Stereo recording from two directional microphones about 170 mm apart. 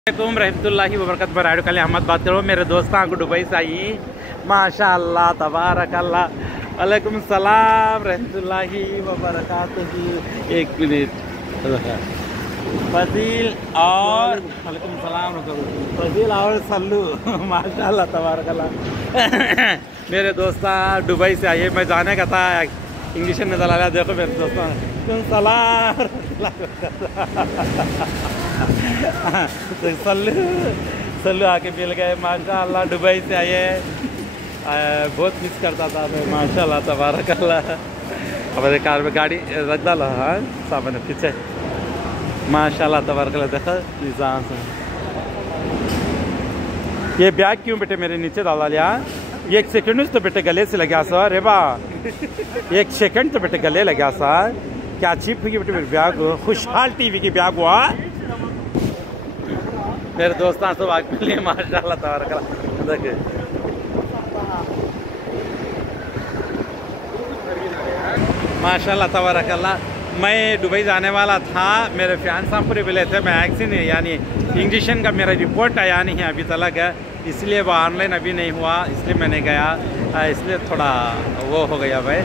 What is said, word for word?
रहमतुल्लाहि व बरकातहू बराड़ कल अहमद बात करो मेरे दोस्तां को दुबई से आई माशाअल्लाह तबारकल्लाह वालेकुम सलाम रहमतुल्लाहि व बरकातहू। एक मिनट फजील और वालेकुम सलाम फजील और सल्लू माशाअल्लाह तबारकल्लाह मेरे दोस्तां दुबई से आइए। मैं जाने का था इंग्लिश में चला रहा। देखो मेरे दोस्तों सलाम सल्लू सल्लू आके मिल गए माशाअल्लाह। दुबई से आए, बहुत मिस करता था मैं माशाअल्लाह तबारकल्लाह। हमारे कार में गाड़ी रख डाला हाँ सामने पीछे माशाअल्लाह तबारकल्लाह। देखो निज़ाम से ये बैग क्यों बेटे मेरे नीचे डाला लिया। एक सेकंड तो बेटे गले से लगा सा रे बा एक सेकंड तो बेटे गले लगा सा क्या चिप हुई बेटे मेरे बैग खुशहाल टीवी की बैग हुआ मेरे दोस्तों सब आग मिले माशाअल्लाह तबारकल्लाह। देखिए माशाअल्लाह तबारकल्लाह। मैं दुबई जाने वाला था, मेरे फैन साहब पूरे मिले थे। मैं वैक्सीन यानी इंजेक्शन का मेरा रिपोर्ट आया नहीं है अभी तक, इसलिए वो ऑनलाइन अभी नहीं हुआ, इसलिए मैं नहीं गया, इसलिए थोड़ा वो हो गया भाई।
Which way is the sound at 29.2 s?
20° left (ahead or behind).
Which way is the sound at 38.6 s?
10° right (ahead or behind).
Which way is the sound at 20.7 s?
10° right (ahead or behind).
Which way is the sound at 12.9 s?
10° left (ahead or behind).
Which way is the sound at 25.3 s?
20° left (ahead or behind).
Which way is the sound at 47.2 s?
15° right (ahead or behind).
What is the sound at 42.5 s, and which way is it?
Speech, 5° right (ahead or behind).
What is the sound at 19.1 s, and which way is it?
Speech, centre (ahead or behind).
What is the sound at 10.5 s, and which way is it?
Speech, 5° left (ahead or behind).